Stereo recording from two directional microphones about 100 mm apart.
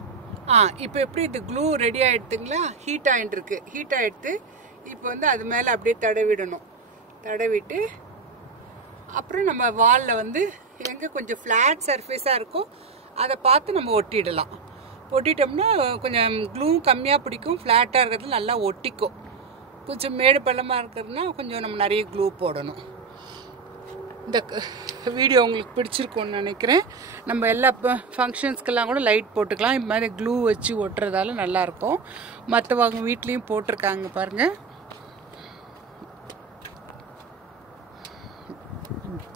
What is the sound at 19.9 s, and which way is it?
Speech, 75° right (ahead or behind).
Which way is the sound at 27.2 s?
20° right (ahead or behind).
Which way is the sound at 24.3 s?
45° right (ahead or behind).